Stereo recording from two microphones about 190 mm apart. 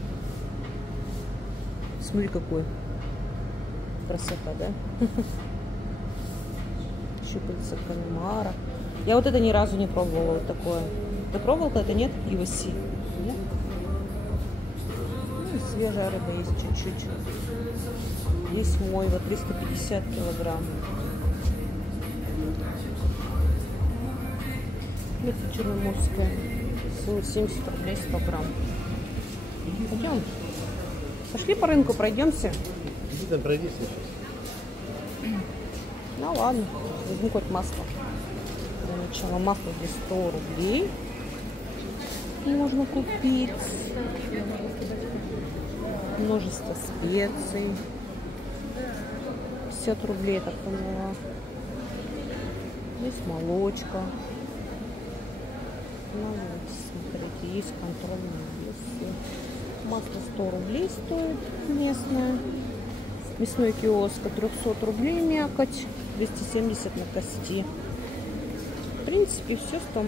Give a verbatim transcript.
Смотри, какой. Красота, да? Щупальца кальмара. Я вот это ни разу не пробовала, вот такое. Ты пробовал это, нет? Иваси? Нет? Ну, свежая рыба есть чуть-чуть. Есть мойва, триста пятьдесят килограмм. Это черноморская. семьдесят рублей сто грамм. Пойдем. Пошли по рынку, пройдемся. Иди там, пройдись сейчас. Ну ладно, возьму хоть масло. Для начала масло здесь сто рублей. Можно купить. Множество специй. пятьдесят рублей, так поняла. Есть молочка. Ну вот, смотрите, есть контрольные весы. Масло сто рублей стоит местное. Мясной киоск триста рублей мякоть, двести семьдесят на кости. В принципе, все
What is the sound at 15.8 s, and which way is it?
Speech, 15° left (ahead or behind).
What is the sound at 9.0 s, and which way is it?
Speech, 20° left (ahead or behind).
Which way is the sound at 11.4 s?
25° left (ahead or behind).